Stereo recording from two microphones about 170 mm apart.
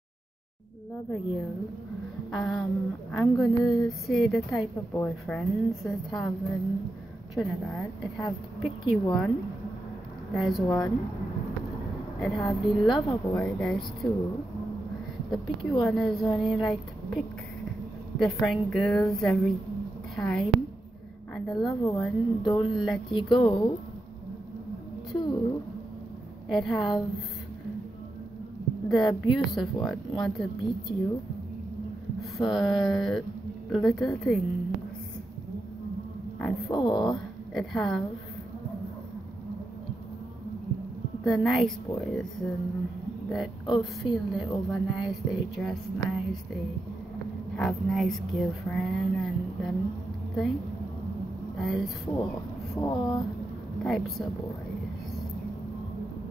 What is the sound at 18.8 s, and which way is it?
Speech, centre (ahead or behind).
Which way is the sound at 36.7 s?
25° left (ahead or behind).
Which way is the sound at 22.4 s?
30° left (ahead or behind).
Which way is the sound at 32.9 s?
Centre (ahead or behind).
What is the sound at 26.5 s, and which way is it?
Speech, centre (ahead or behind).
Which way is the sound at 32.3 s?
25° left (ahead or behind).